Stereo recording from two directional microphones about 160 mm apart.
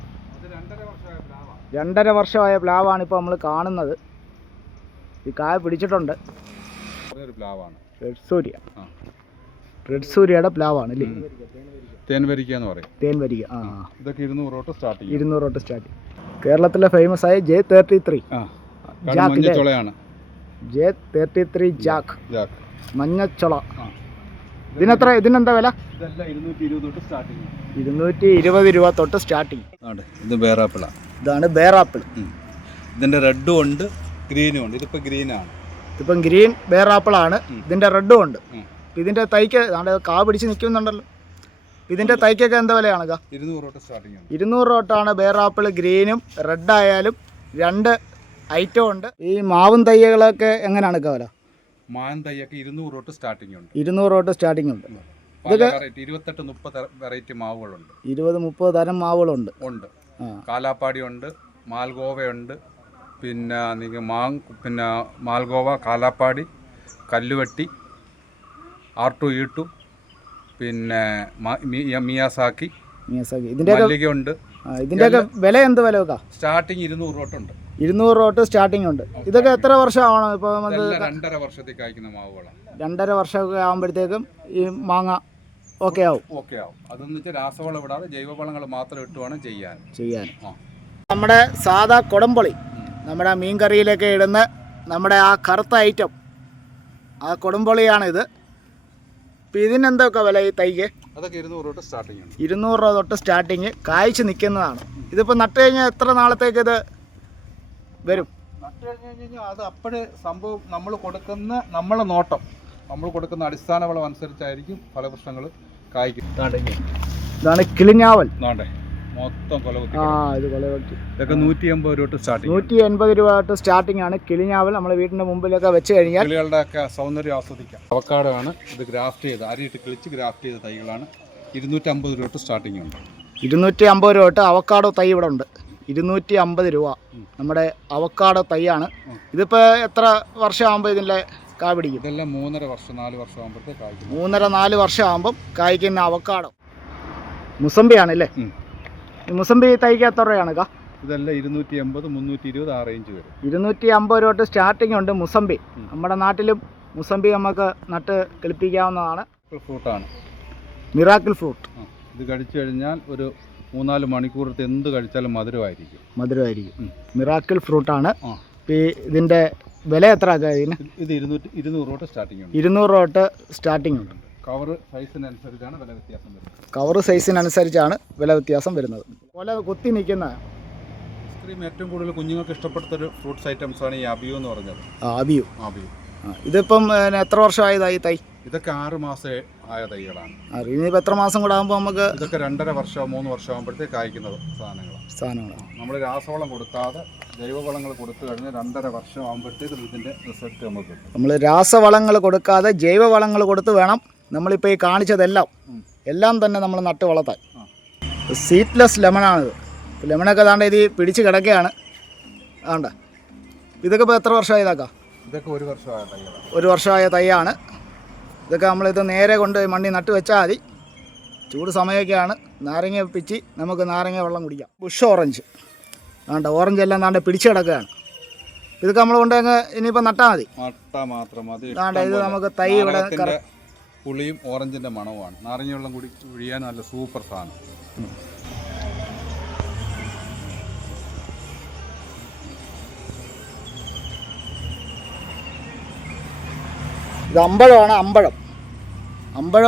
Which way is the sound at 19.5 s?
40° left (ahead or behind).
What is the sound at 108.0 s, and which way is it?
Speech, centre (ahead or behind).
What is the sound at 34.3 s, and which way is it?
Speech, 55° left (ahead or behind).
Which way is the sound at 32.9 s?
45° left (ahead or behind).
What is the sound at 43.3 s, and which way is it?
Speech, 90° left.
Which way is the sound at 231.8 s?
Centre (ahead or behind).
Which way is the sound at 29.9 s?
40° left (ahead or behind).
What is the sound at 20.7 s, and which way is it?
Speech, 5° left (ahead or behind).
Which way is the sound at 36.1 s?
Centre (ahead or behind).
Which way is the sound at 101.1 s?
30° left (ahead or behind).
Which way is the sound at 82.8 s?
Centre (ahead or behind).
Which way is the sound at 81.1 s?
90° left.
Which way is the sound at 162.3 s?
50° left (ahead or behind).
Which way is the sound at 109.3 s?
Centre (ahead or behind).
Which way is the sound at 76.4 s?
25° left (ahead or behind).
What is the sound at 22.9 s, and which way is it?
Speech, 10° left (ahead or behind).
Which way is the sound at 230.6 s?
50° left (ahead or behind).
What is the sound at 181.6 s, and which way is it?
Speech, 5° left (ahead or behind).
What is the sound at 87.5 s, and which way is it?
A man's voice, 35° left (ahead or behind).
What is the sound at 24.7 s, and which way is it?
Speech, 10° left (ahead or behind).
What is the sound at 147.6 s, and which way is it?
Speech, 10° left (ahead or behind).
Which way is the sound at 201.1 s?
Centre (ahead or behind).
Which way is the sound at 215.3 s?
15° right (ahead or behind).